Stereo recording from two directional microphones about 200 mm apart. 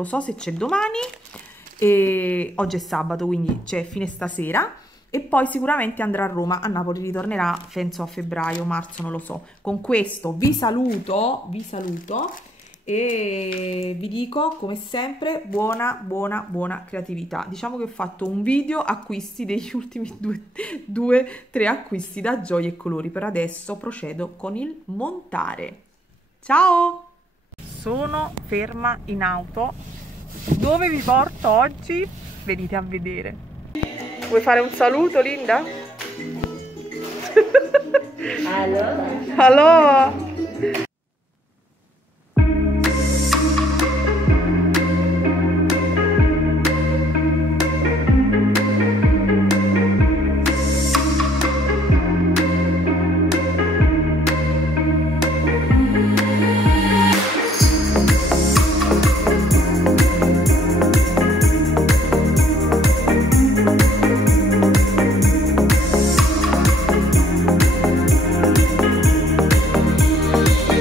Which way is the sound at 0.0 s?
5° left (ahead or behind).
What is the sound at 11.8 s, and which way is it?
Speech, 40° left (ahead or behind).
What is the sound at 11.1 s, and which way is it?
Speech, 30° left (ahead or behind).